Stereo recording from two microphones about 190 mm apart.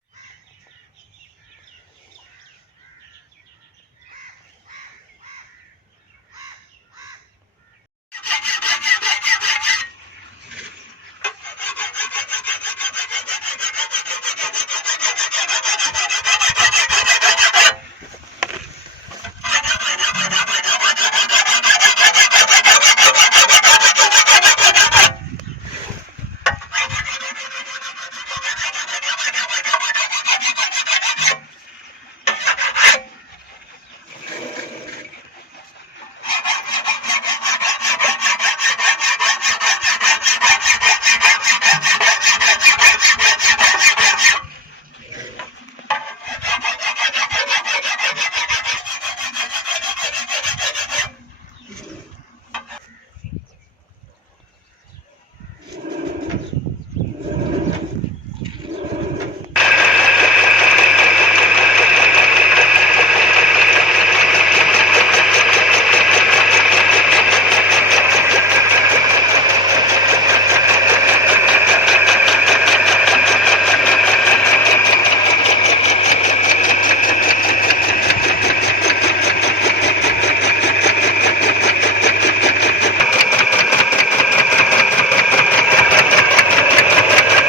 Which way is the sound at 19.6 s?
5° left (ahead or behind).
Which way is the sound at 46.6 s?
5° left (ahead or behind).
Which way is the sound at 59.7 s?
5° right (ahead or behind).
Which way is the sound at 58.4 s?
25° right (ahead or behind).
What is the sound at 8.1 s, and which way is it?
Sawing, 10° left (ahead or behind).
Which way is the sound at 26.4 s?
Centre (ahead or behind).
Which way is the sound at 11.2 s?
10° left (ahead or behind).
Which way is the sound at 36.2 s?
25° left (ahead or behind).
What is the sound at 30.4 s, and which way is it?
Filing, 30° left (ahead or behind).